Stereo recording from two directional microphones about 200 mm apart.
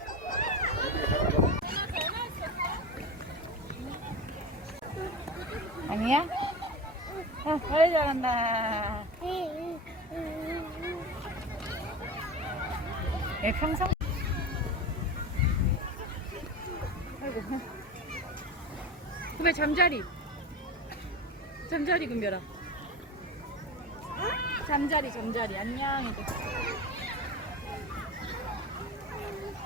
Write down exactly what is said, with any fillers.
아니야? 아, 빨리 잘한다. 얘 평상. 아이고. 금배 잠자리. 잠자리 금별아. 잠자리 잠자리 안녕.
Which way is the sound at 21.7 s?
55° left (ahead or behind).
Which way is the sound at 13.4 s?
40° right (ahead or behind).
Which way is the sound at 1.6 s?
50° right (ahead or behind).